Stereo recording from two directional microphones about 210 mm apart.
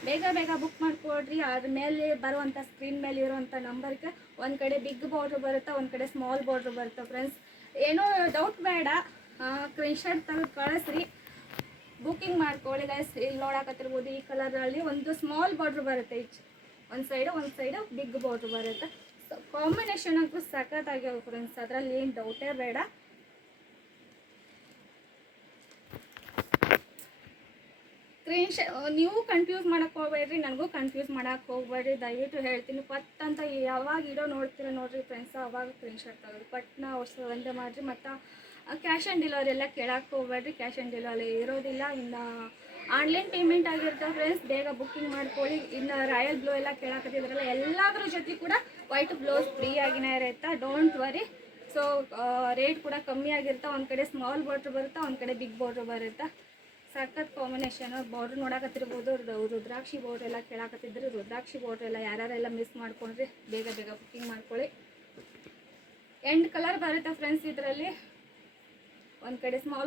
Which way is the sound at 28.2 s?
20° right (ahead or behind).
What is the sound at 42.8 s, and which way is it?
A woman's voice, 15° right (ahead or behind).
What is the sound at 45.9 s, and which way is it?
A woman's voice, 10° right (ahead or behind).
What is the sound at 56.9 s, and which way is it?
A woman's voice, 10° right (ahead or behind).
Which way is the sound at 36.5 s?
10° right (ahead or behind).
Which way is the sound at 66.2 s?
15° right (ahead or behind).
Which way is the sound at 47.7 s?
15° right (ahead or behind).